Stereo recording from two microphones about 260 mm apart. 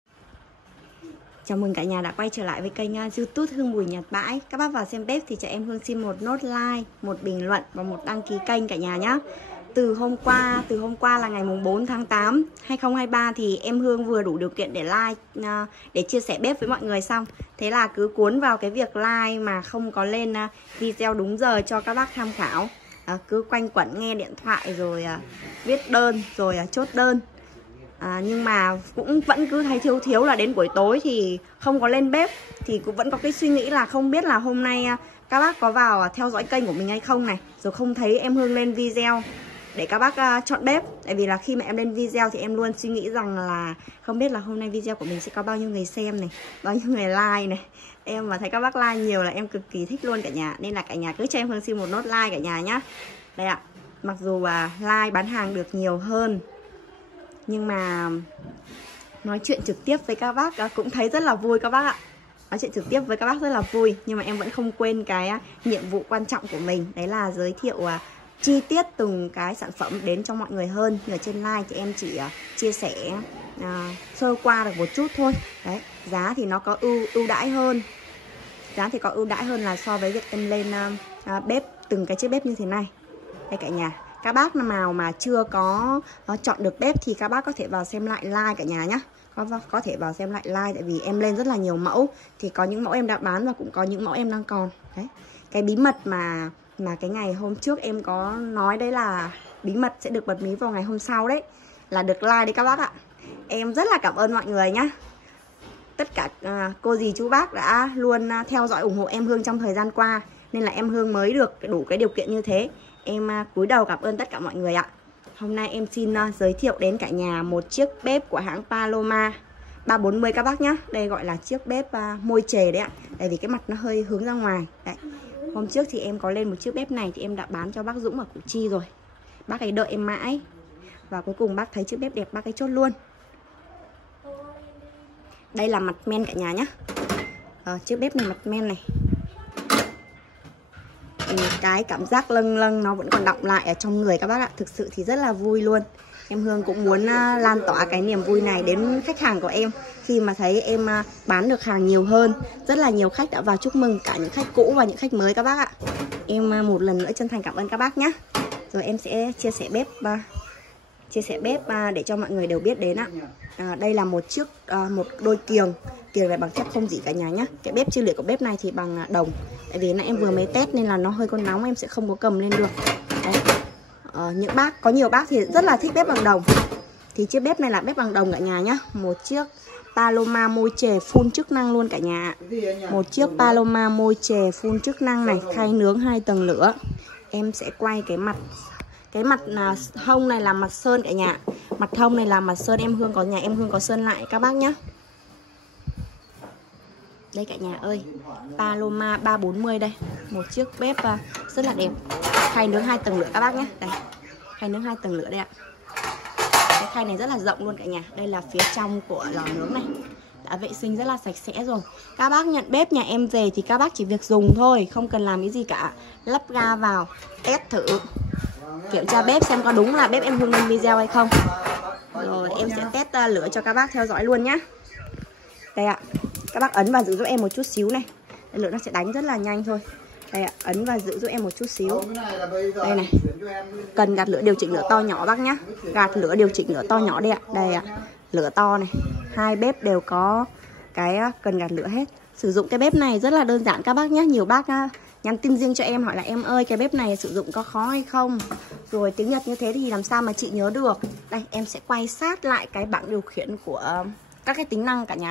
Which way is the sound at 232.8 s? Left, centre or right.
Centre.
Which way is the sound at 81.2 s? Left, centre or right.
Centre.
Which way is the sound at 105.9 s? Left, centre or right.
Centre.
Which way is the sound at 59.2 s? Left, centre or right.
Centre.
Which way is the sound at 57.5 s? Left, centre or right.
Centre.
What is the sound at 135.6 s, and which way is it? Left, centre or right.
Speech, centre.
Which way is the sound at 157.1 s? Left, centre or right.
Centre.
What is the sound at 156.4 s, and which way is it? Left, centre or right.
Speech, right.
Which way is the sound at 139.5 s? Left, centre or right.
Centre.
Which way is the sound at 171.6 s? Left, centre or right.
Centre.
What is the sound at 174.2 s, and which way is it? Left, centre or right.
Speech, centre.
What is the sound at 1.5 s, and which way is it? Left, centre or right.
A woman's voice, centre.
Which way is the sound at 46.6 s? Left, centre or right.
Centre.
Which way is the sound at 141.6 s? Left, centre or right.
Centre.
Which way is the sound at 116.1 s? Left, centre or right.
Centre.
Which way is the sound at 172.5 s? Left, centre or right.
Centre.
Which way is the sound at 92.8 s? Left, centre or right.
Centre.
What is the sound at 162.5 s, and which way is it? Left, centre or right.
Speech, centre.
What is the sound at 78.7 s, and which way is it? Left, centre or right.
A woman's voice, centre.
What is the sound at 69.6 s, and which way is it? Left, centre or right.
A woman's voice, centre.